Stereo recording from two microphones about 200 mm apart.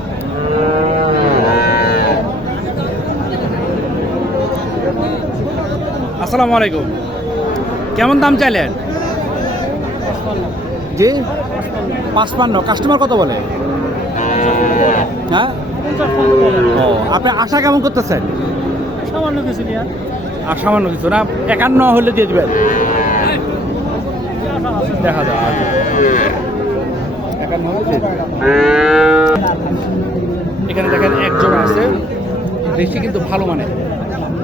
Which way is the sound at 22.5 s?
40° left (ahead or behind).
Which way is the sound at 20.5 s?
5° right (ahead or behind).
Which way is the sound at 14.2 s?
35° left (ahead or behind).